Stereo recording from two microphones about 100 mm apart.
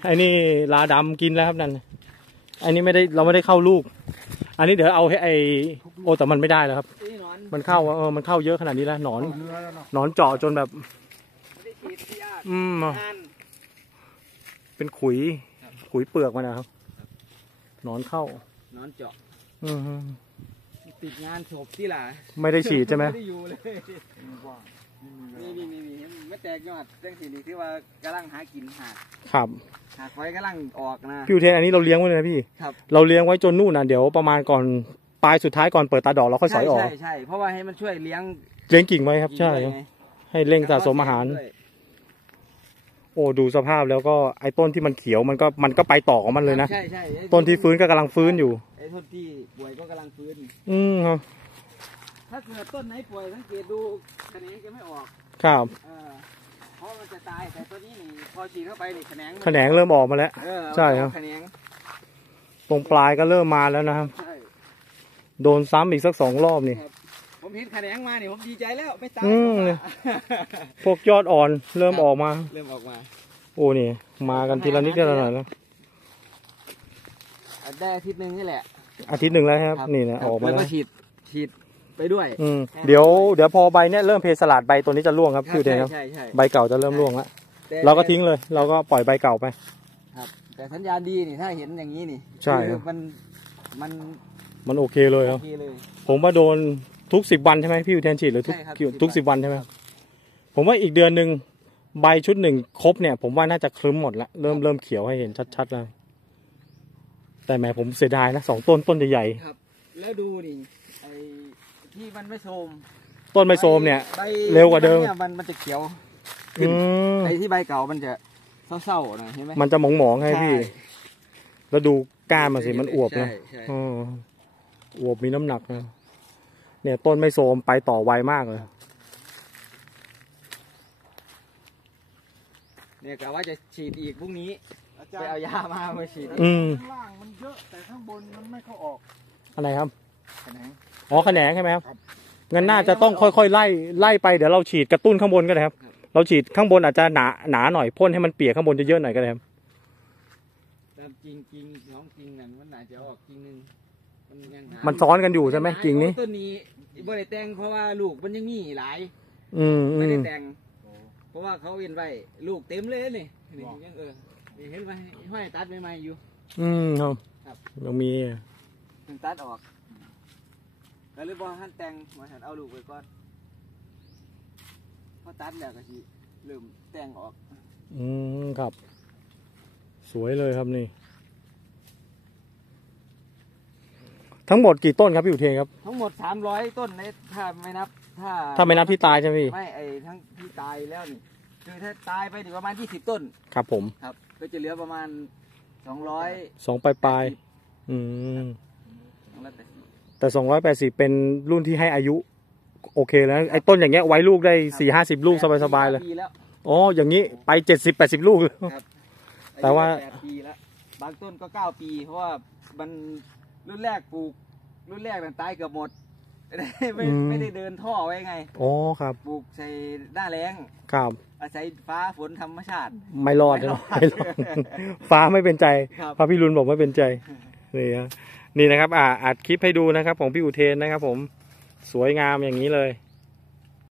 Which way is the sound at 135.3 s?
90° left.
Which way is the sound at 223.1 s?
35° left (ahead or behind).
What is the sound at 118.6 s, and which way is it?
Speech, 90° left.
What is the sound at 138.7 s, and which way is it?
Speech, 20° right (ahead or behind).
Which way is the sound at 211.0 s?
70° left (ahead or behind).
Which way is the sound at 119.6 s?
30° left (ahead or behind).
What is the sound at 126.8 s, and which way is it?
Speech, 40° left (ahead or behind).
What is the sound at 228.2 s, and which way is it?
Speech, 15° left (ahead or behind).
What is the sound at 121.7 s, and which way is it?
Speech, 35° left (ahead or behind).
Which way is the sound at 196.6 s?
80° left.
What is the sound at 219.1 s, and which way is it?
Speech, 30° left (ahead or behind).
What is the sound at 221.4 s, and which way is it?
Speech, 25° left (ahead or behind).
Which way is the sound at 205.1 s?
50° left (ahead or behind).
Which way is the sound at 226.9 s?
25° left (ahead or behind).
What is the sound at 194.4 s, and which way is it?
Speech, 25° left (ahead or behind).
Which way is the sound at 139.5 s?
45° left (ahead or behind).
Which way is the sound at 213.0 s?
30° left (ahead or behind).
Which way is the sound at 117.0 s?
40° left (ahead or behind).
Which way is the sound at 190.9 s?
10° left (ahead or behind).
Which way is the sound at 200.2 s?
50° left (ahead or behind).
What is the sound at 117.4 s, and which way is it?
Speech, 25° left (ahead or behind).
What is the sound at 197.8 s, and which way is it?
Speech, 55° left (ahead or behind).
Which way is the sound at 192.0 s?
15° left (ahead or behind).